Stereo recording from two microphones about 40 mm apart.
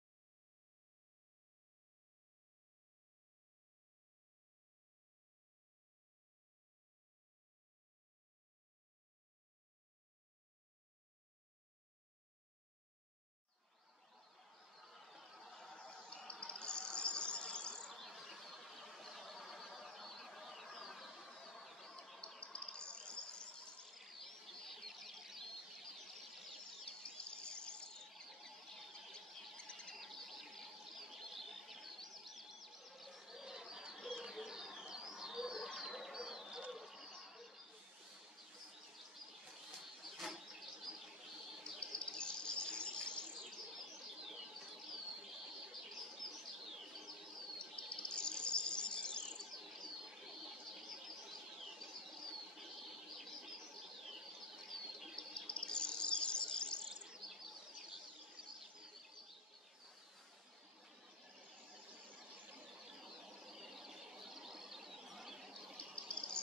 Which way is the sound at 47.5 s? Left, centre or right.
Left.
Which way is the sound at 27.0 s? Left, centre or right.
Left.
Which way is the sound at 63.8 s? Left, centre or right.
Centre.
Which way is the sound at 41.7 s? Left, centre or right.
Left.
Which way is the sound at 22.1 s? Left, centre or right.
Left.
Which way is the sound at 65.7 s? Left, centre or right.
Left.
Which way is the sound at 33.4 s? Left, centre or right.
Centre.